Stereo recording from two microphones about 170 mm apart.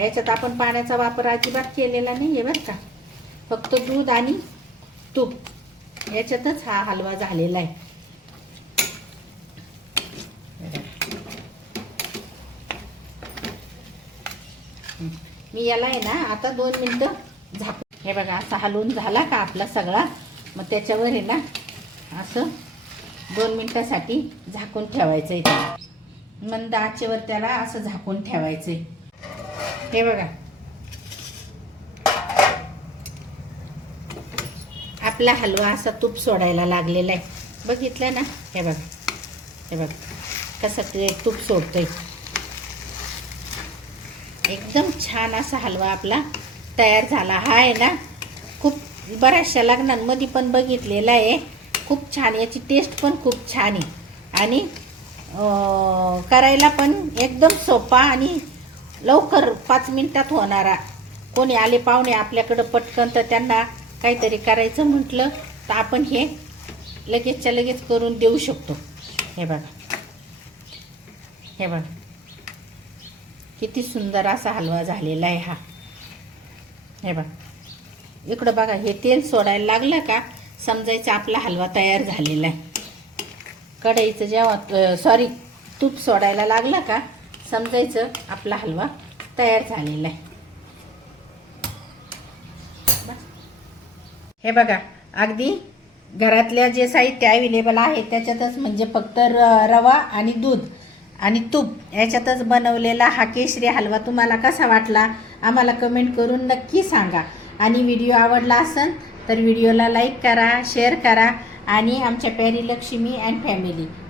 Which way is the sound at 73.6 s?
35° right (ahead or behind).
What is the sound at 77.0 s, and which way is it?
A woman's voice, 35° right (ahead or behind).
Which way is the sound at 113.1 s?
25° left (ahead or behind).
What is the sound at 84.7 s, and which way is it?
Speech, 30° right (ahead or behind).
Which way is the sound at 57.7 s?
30° right (ahead or behind).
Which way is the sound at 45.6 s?
35° right (ahead or behind).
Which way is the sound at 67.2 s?
45° right (ahead or behind).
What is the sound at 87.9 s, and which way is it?
Speech, 30° right (ahead or behind).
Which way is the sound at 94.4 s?
15° left (ahead or behind).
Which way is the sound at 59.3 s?
40° right (ahead or behind).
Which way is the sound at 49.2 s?
35° right (ahead or behind).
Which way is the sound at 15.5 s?
20° right (ahead or behind).